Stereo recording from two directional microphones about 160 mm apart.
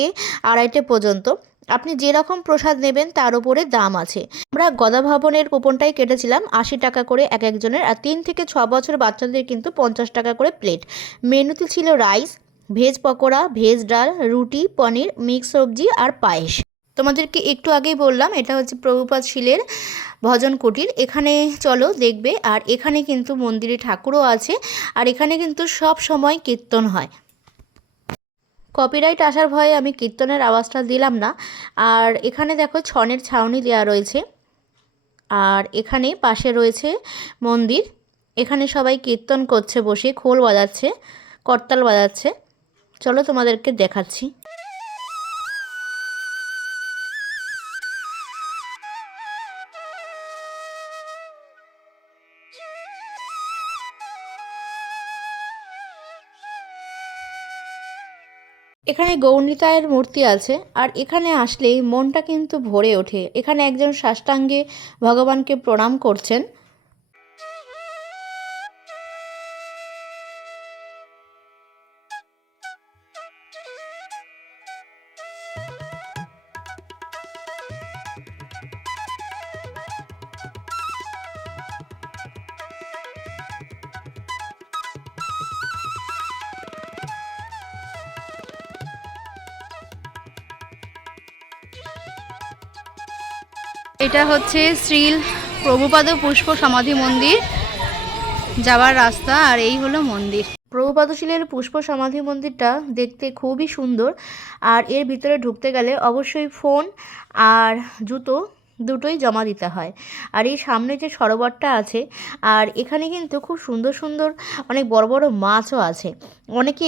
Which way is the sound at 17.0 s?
25° right (ahead or behind).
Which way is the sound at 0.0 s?
25° right (ahead or behind).